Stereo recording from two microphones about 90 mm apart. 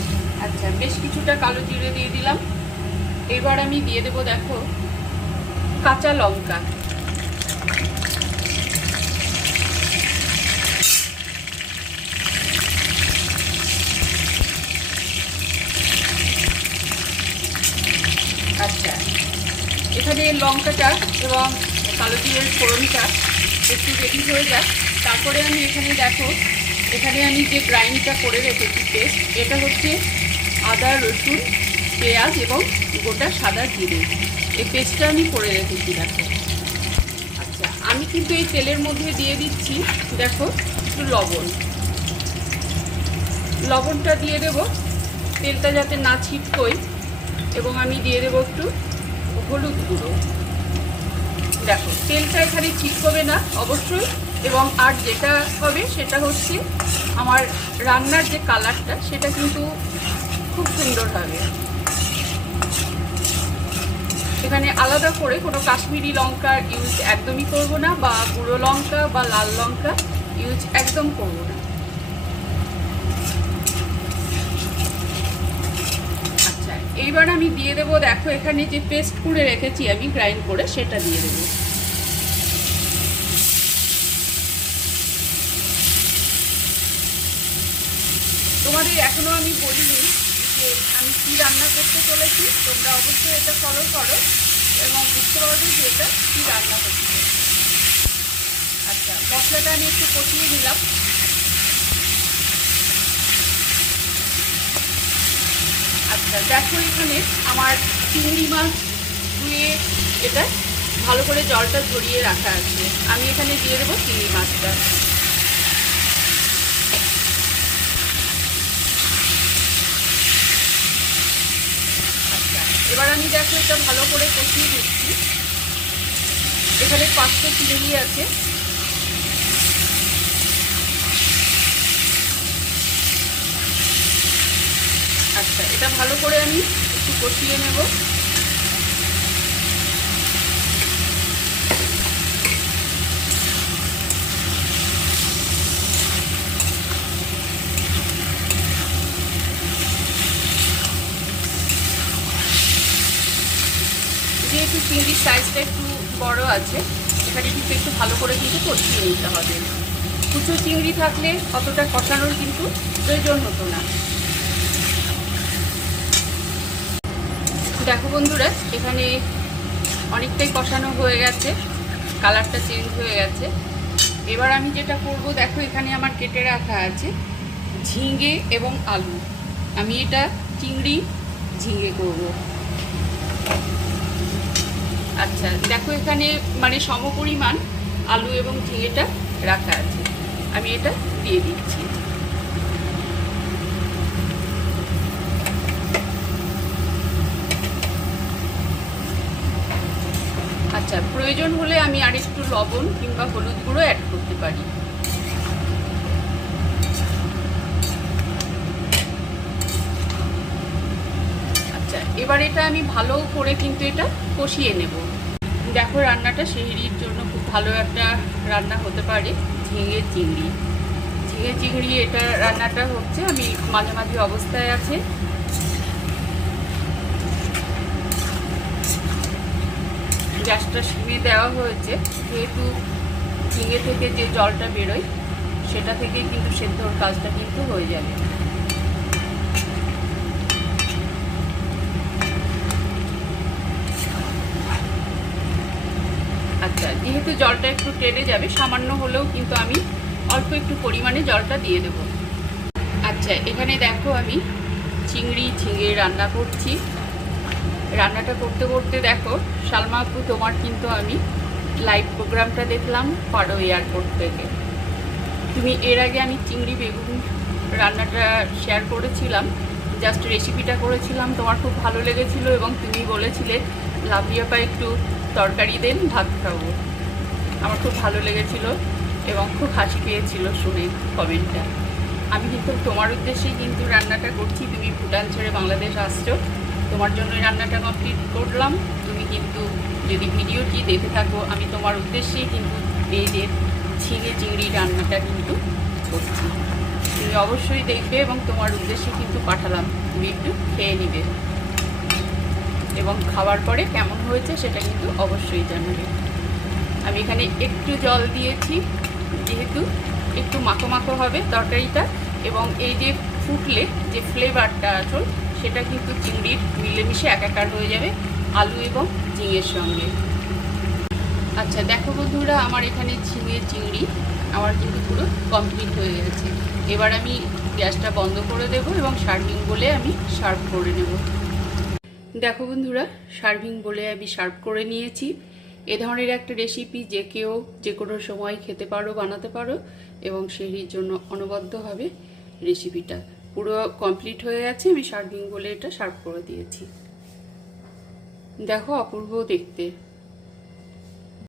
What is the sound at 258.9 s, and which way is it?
Speech, 10° right (ahead or behind).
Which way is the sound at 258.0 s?
15° right (ahead or behind).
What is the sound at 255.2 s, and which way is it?
Speech, 5° right (ahead or behind).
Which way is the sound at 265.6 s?
20° right (ahead or behind).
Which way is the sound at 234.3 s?
20° right (ahead or behind).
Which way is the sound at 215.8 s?
5° right (ahead or behind).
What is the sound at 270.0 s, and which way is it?
Speech, 15° right (ahead or behind).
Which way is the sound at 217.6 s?
10° right (ahead or behind).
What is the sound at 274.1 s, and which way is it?
A woman's voice, 20° right (ahead or behind).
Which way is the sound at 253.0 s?
5° right (ahead or behind).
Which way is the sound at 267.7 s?
15° right (ahead or behind).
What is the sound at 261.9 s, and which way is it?
A woman's voice, 15° right (ahead or behind).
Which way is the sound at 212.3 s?
10° right (ahead or behind).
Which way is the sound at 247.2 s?
15° right (ahead or behind).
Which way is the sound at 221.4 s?
15° right (ahead or behind).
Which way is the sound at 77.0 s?
5° right (ahead or behind).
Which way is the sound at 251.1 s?
10° right (ahead or behind).